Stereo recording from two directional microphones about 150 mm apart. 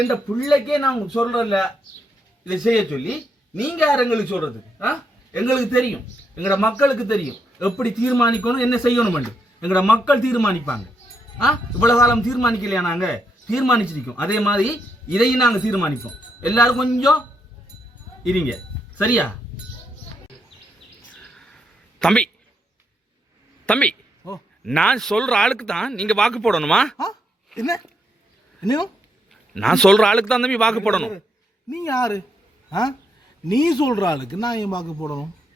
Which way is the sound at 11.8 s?
20° left (ahead or behind).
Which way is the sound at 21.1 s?
5° left (ahead or behind).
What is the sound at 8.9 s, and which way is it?
Speech, 5° left (ahead or behind).